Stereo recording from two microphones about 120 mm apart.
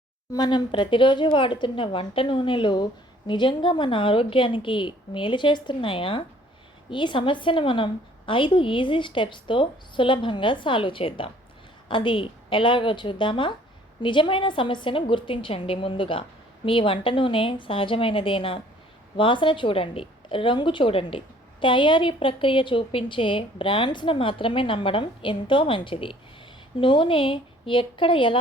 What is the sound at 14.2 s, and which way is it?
A woman's voice, 45° left (ahead or behind).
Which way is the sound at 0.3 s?
35° left (ahead or behind).